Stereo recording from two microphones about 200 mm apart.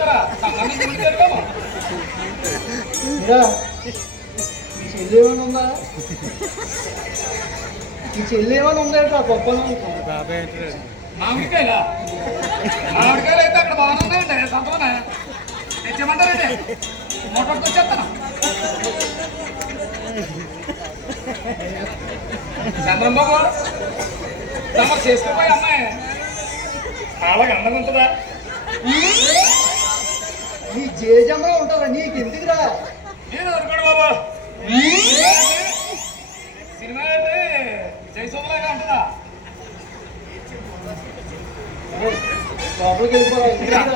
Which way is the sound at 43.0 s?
60° right (ahead or behind).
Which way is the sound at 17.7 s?
65° right (ahead or behind).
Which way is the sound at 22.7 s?
60° right (ahead or behind).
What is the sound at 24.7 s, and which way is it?
A man's voice, 55° right (ahead or behind).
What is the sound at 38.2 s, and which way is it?
Speech, 65° right (ahead or behind).